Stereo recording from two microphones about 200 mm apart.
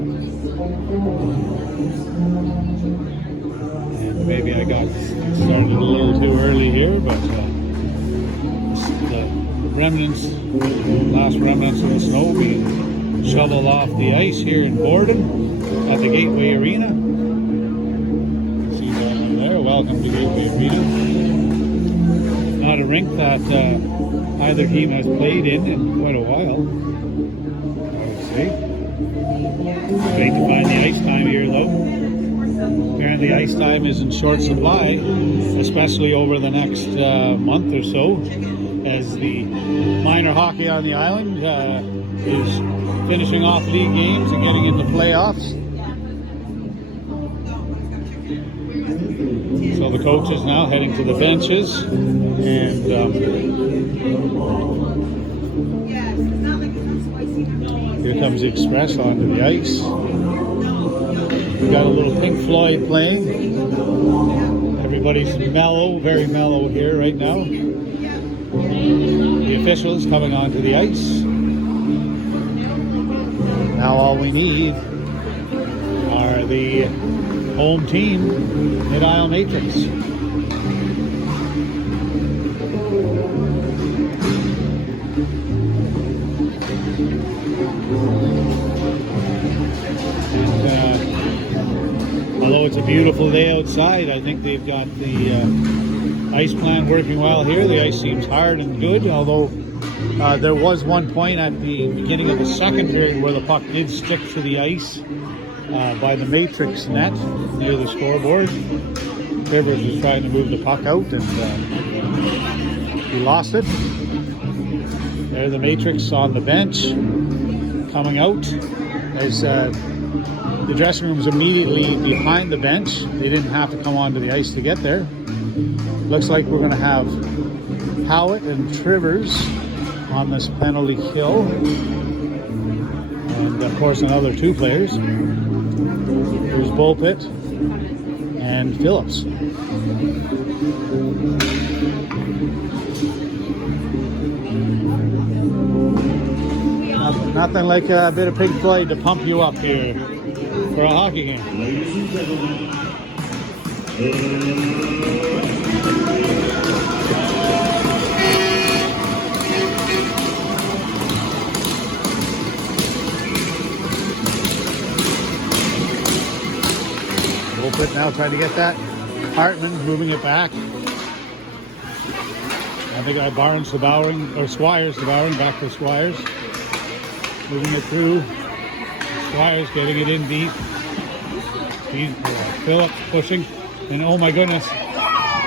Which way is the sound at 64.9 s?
35° right (ahead or behind).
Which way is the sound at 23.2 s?
30° right (ahead or behind).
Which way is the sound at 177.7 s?
25° right (ahead or behind).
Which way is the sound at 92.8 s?
40° right (ahead or behind).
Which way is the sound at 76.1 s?
35° right (ahead or behind).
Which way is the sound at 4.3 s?
40° right (ahead or behind).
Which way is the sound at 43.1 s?
35° right (ahead or behind).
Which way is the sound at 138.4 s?
25° right (ahead or behind).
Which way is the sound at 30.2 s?
35° right (ahead or behind).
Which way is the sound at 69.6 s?
30° right (ahead or behind).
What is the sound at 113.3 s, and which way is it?
Speech, 20° right (ahead or behind).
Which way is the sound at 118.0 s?
30° right (ahead or behind).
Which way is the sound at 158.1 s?
50° right (ahead or behind).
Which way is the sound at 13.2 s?
35° right (ahead or behind).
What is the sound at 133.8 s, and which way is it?
Speech, 30° right (ahead or behind).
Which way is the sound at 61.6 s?
25° right (ahead or behind).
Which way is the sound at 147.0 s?
20° right (ahead or behind).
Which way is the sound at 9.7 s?
35° right (ahead or behind).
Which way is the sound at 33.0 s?
40° right (ahead or behind).